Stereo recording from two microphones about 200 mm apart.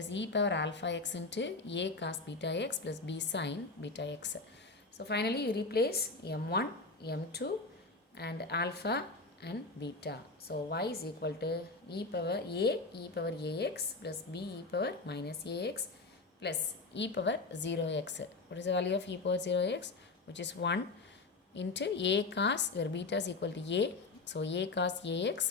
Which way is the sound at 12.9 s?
55° left (ahead or behind).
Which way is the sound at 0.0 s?
60° left (ahead or behind).